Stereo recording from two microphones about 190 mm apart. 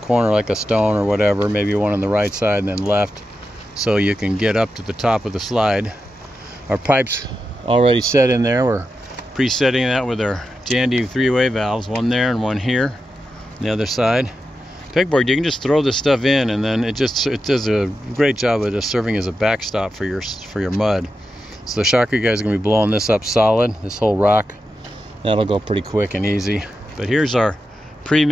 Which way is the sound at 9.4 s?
Centre (ahead or behind).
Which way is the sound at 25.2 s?
25° right (ahead or behind).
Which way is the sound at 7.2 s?
30° right (ahead or behind).